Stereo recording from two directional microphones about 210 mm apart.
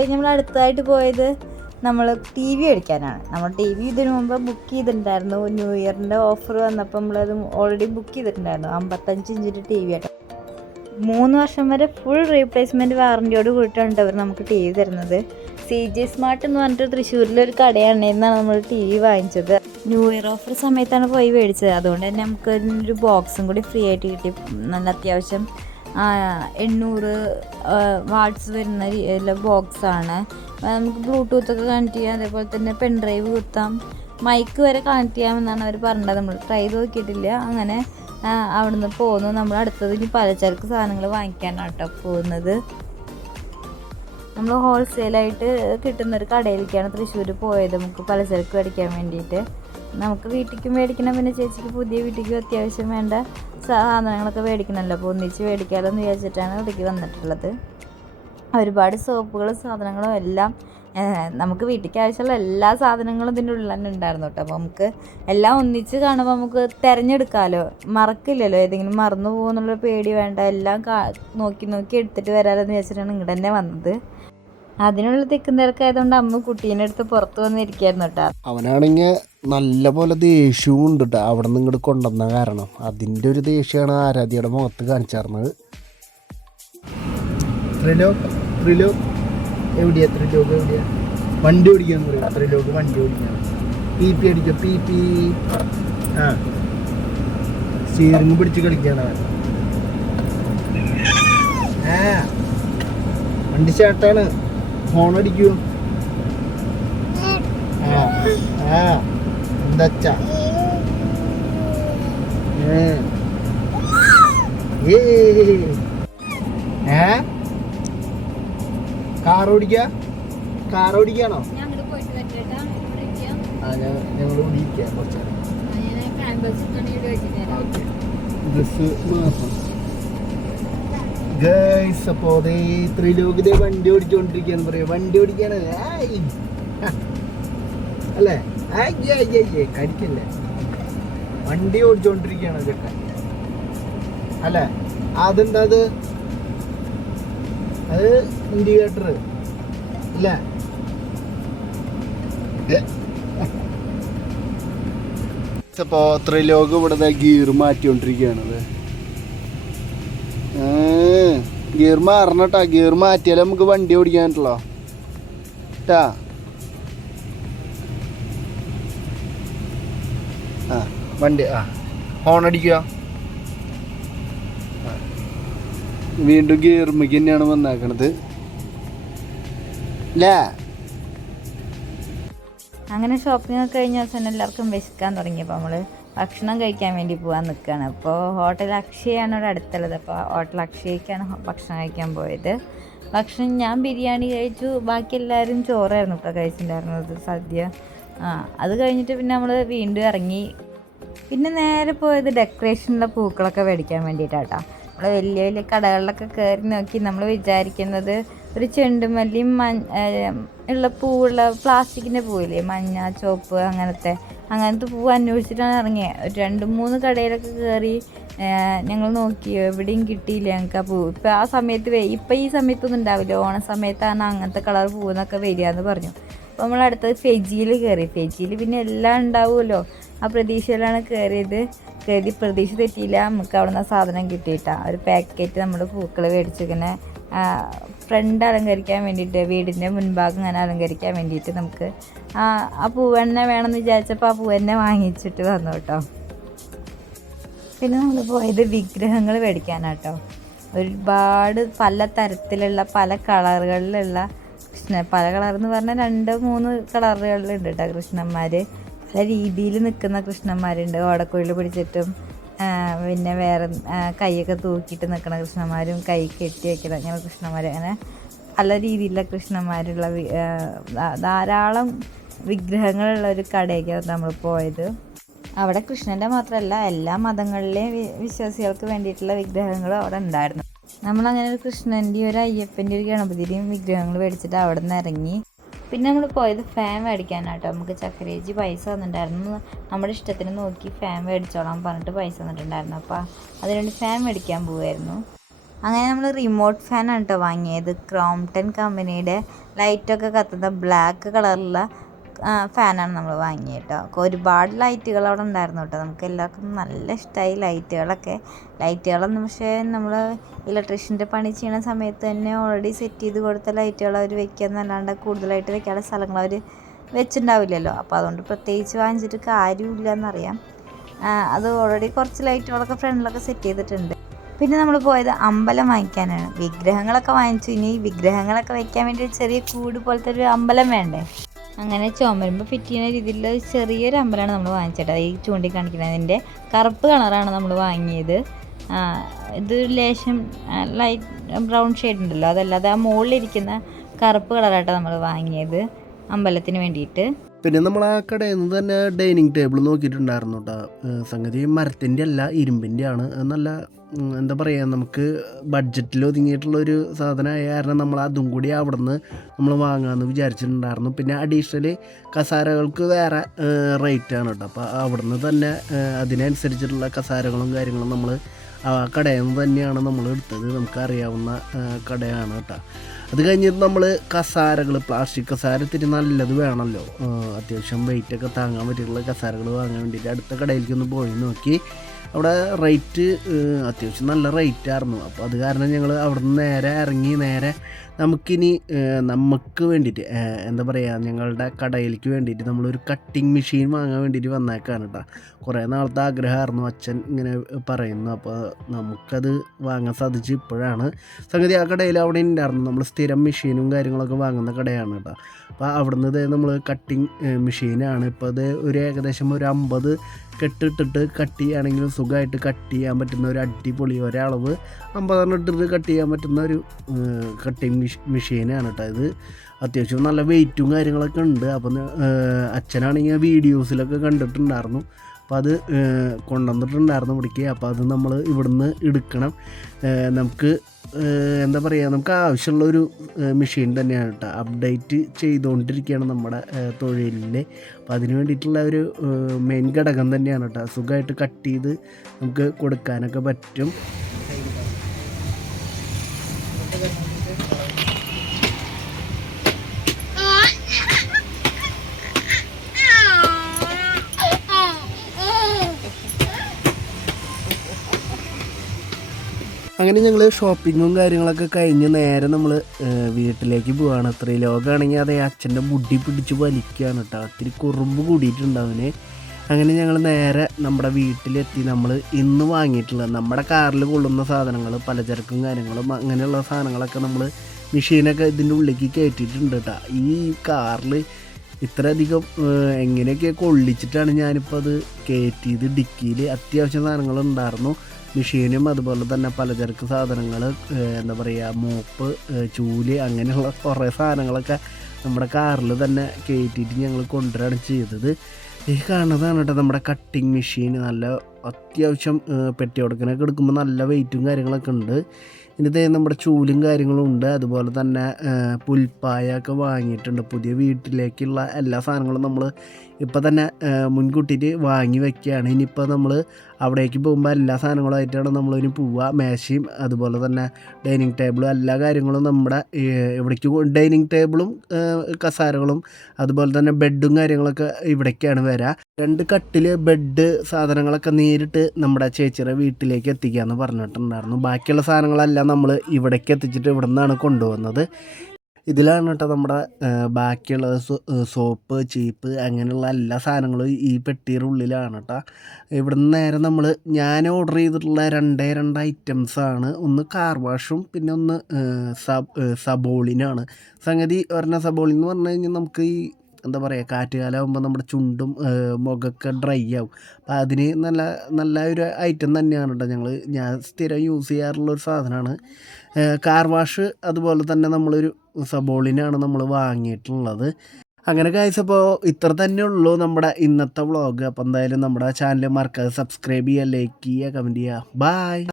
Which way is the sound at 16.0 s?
Centre (ahead or behind).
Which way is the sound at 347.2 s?
15° right (ahead or behind).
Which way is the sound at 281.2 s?
20° right (ahead or behind).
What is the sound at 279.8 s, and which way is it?
A woman's voice, centre (ahead or behind).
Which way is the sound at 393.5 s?
5° right (ahead or behind).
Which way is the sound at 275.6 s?
20° right (ahead or behind).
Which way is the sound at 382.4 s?
5° right (ahead or behind).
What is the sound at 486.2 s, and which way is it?
Speech, 5° right (ahead or behind).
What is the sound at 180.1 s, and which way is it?
Speech, 10° right (ahead or behind).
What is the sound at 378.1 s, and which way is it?
Speech, 5° right (ahead or behind).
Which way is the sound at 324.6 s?
10° right (ahead or behind).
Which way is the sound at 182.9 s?
10° right (ahead or behind).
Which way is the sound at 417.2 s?
Centre (ahead or behind).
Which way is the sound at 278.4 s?
15° right (ahead or behind).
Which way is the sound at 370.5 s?
Centre (ahead or behind).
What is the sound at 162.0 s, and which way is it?
Speech, 20° right (ahead or behind).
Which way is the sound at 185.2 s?
10° right (ahead or behind).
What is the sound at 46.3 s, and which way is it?
A woman's voice, 10° right (ahead or behind).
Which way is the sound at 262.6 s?
10° right (ahead or behind).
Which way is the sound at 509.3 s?
Centre (ahead or behind).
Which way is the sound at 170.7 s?
20° right (ahead or behind).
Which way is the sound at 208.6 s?
5° right (ahead or behind).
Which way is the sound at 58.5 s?
10° right (ahead or behind).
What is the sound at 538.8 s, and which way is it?
Speech, 15° right (ahead or behind).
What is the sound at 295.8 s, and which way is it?
A woman's voice, 15° right (ahead or behind).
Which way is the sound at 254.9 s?
10° right (ahead or behind).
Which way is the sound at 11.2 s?
15° right (ahead or behind).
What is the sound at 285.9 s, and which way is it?
A woman's voice, centre (ahead or behind).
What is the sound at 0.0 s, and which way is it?
Speech, 15° right (ahead or behind).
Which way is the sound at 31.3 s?
20° right (ahead or behind).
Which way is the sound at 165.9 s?
15° right (ahead or behind).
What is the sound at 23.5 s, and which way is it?
Speech, 20° right (ahead or behind).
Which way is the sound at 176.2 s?
15° right (ahead or behind).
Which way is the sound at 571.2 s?
10° right (ahead or behind).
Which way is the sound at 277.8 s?
10° right (ahead or behind).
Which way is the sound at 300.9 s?
15° right (ahead or behind).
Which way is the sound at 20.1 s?
25° right (ahead or behind).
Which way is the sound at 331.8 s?
20° right (ahead or behind).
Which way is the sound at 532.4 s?
5° right (ahead or behind).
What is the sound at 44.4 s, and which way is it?
Speech, 5° right (ahead or behind).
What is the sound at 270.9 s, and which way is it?
A woman's voice, 10° right (ahead or behind).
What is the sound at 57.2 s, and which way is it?
A woman's voice, 10° right (ahead or behind).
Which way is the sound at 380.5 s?
5° right (ahead or behind).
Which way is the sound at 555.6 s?
5° left (ahead or behind).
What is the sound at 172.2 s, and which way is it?
Speech, centre (ahead or behind).